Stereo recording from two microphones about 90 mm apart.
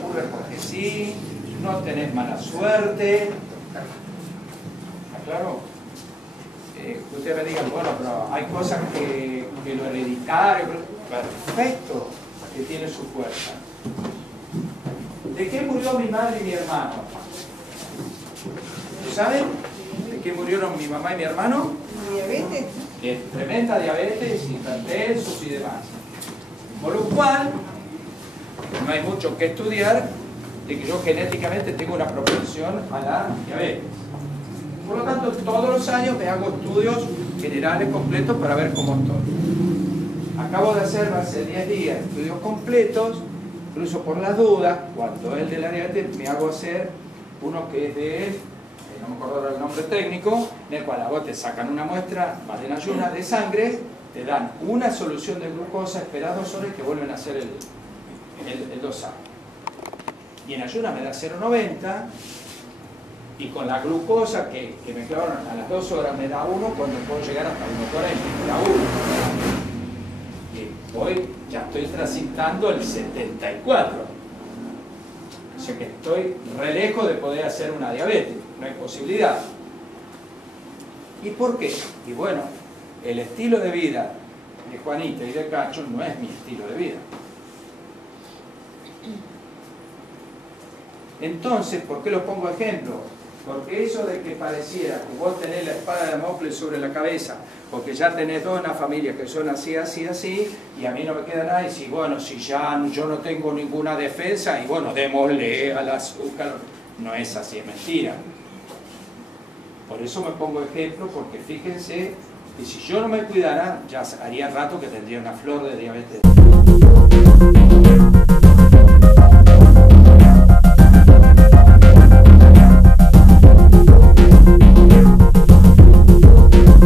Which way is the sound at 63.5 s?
20° right (ahead or behind).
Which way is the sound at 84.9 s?
15° right (ahead or behind).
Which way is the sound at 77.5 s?
5° right (ahead or behind).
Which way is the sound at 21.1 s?
15° right (ahead or behind).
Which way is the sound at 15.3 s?
15° right (ahead or behind).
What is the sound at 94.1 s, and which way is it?
Speech, 20° right (ahead or behind).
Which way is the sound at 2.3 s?
10° right (ahead or behind).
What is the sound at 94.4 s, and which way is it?
Speech, 10° right (ahead or behind).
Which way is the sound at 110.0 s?
5° right (ahead or behind).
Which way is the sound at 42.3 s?
10° right (ahead or behind).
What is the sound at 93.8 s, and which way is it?
Speech, 10° right (ahead or behind).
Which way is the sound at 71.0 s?
15° right (ahead or behind).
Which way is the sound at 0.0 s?
15° right (ahead or behind).